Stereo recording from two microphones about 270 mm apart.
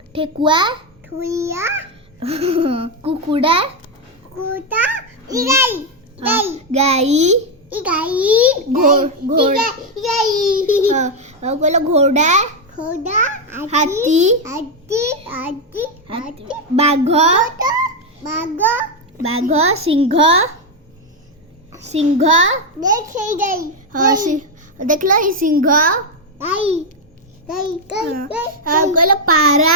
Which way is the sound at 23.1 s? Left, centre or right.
Right.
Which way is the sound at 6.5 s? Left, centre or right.
Right.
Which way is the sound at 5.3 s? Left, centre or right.
Centre.